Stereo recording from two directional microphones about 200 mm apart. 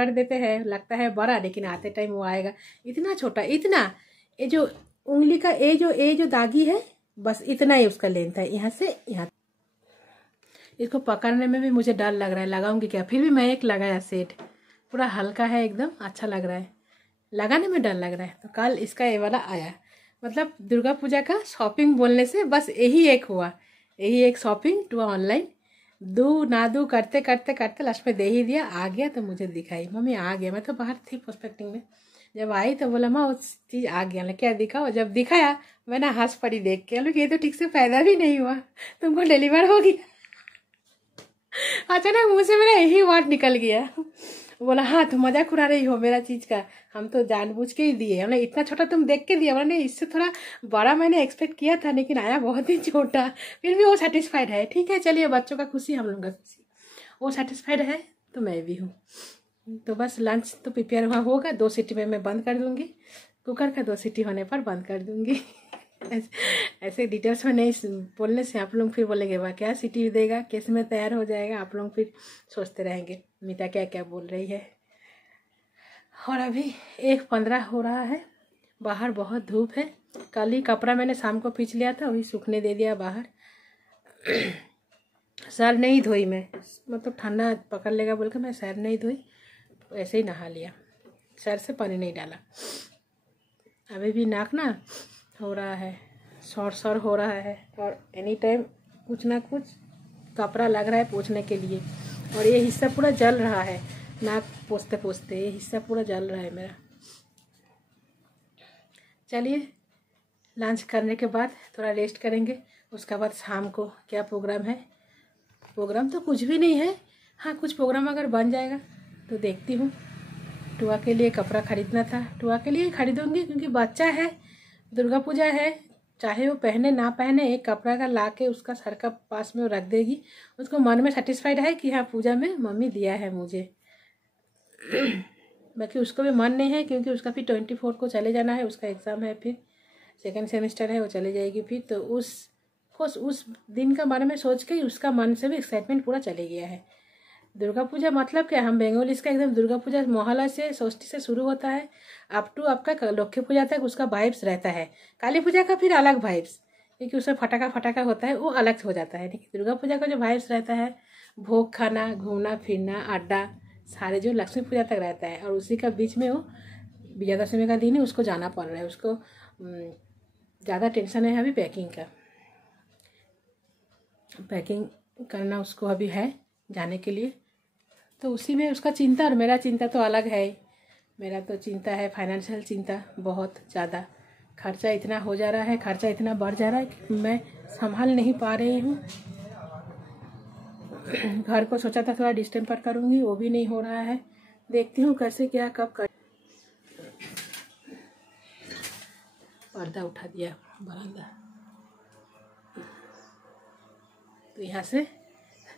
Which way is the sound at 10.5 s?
Centre (ahead or behind).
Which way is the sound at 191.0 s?
10° right (ahead or behind).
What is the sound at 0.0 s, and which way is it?
A woman's voice, 5° right (ahead or behind).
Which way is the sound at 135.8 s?
Centre (ahead or behind).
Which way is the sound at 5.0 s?
15° left (ahead or behind).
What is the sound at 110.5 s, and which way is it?
Speech, 5° left (ahead or behind).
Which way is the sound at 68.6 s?
5° left (ahead or behind).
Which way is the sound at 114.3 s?
5° left (ahead or behind).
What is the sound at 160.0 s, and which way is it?
A woman's voice, 5° right (ahead or behind).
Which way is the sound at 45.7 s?
5° left (ahead or behind).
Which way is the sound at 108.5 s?
5° left (ahead or behind).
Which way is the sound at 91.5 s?
5° left (ahead or behind).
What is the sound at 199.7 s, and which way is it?
A woman's voice, 5° left (ahead or behind).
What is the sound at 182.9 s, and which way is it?
A woman's voice, 5° right (ahead or behind).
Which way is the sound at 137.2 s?
5° right (ahead or behind).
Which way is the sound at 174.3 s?
10° right (ahead or behind).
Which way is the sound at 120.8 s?
Centre (ahead or behind).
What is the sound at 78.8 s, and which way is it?
Speech, centre (ahead or behind).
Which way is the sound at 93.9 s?
5° left (ahead or behind).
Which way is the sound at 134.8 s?
10° right (ahead or behind).